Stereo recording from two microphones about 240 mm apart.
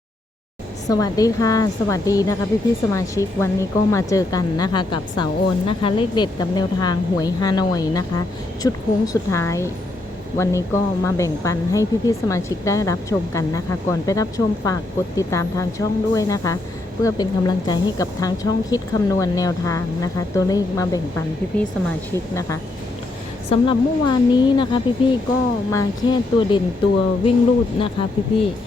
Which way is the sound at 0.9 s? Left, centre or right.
Centre.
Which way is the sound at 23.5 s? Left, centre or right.
Centre.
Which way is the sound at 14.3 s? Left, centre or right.
Centre.